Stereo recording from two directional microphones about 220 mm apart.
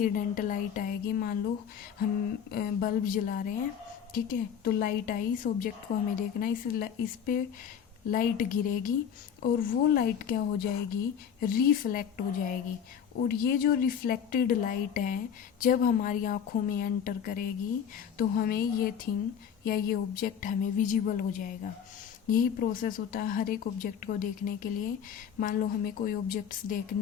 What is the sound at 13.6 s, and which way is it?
Speech, 40° left (ahead or behind).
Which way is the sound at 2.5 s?
40° left (ahead or behind).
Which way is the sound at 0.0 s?
40° left (ahead or behind).